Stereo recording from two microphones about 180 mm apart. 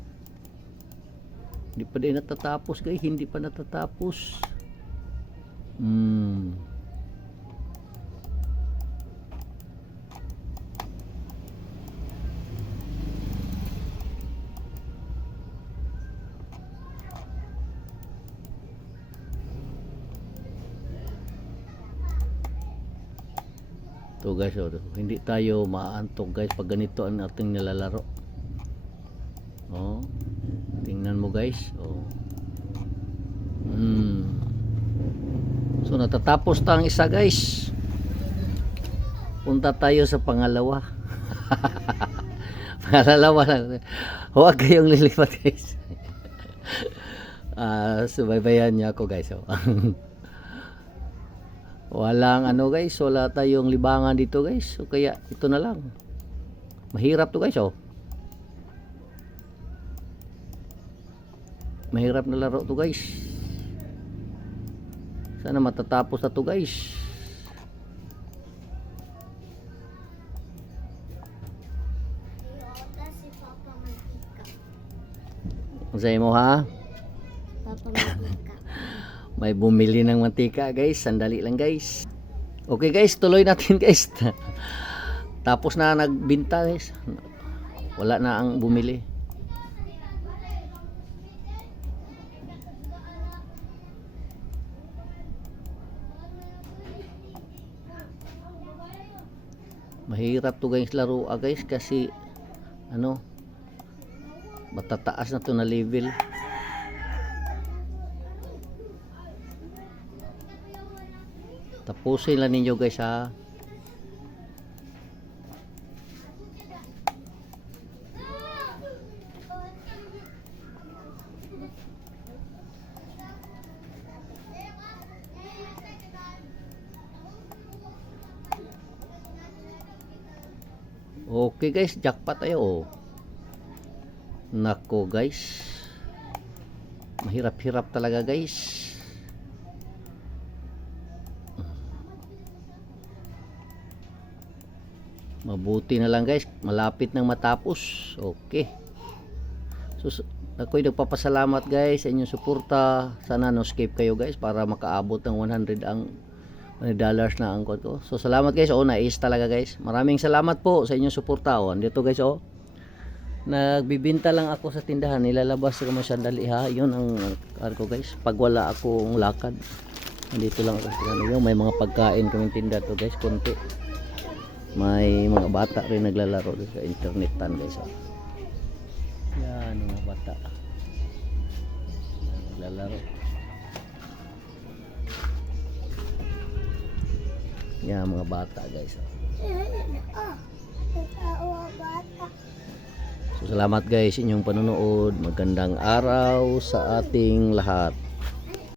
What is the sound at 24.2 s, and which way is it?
Speech, 5° right (ahead or behind).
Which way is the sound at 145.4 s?
5° right (ahead or behind).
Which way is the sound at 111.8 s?
5° right (ahead or behind).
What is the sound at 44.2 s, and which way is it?
Speech, 15° right (ahead or behind).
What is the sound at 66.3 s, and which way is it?
Speech, 5° right (ahead or behind).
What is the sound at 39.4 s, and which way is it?
Speech, centre (ahead or behind).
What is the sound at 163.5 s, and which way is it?
Speech, 5° right (ahead or behind).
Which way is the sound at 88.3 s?
Centre (ahead or behind).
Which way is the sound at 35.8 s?
5° right (ahead or behind).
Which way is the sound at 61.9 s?
5° right (ahead or behind).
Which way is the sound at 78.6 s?
5° right (ahead or behind).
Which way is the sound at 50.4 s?
10° right (ahead or behind).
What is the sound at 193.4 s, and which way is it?
Speech, 5° left (ahead or behind).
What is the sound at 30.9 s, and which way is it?
Speech, 5° right (ahead or behind).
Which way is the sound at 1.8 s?
5° right (ahead or behind).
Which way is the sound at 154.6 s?
5° right (ahead or behind).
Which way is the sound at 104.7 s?
Centre (ahead or behind).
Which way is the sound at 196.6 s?
20° left (ahead or behind).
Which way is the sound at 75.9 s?
Centre (ahead or behind).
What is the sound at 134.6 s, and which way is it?
Speech, centre (ahead or behind).